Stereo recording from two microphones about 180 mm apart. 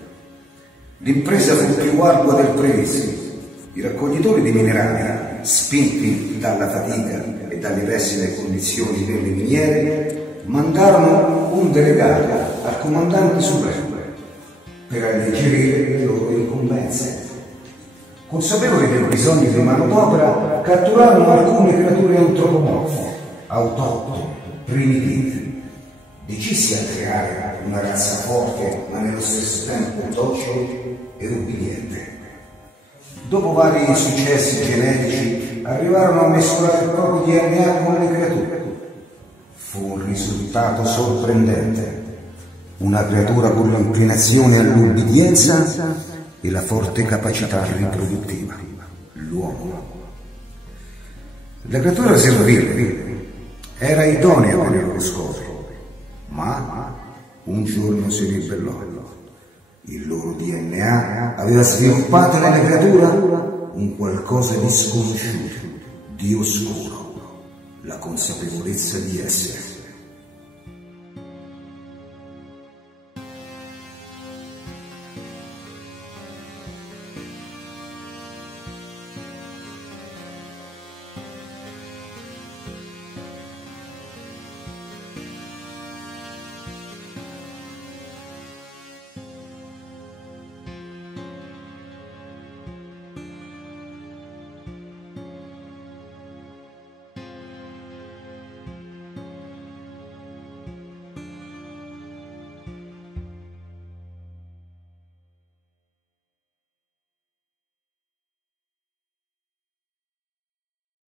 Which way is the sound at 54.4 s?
15° left (ahead or behind).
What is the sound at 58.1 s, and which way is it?
A man's voice, centre (ahead or behind).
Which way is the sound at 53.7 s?
Centre (ahead or behind).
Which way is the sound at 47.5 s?
5° left (ahead or behind).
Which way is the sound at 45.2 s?
20° left (ahead or behind).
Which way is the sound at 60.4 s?
15° right (ahead or behind).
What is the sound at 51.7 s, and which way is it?
A man's voice, centre (ahead or behind).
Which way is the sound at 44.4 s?
20° left (ahead or behind).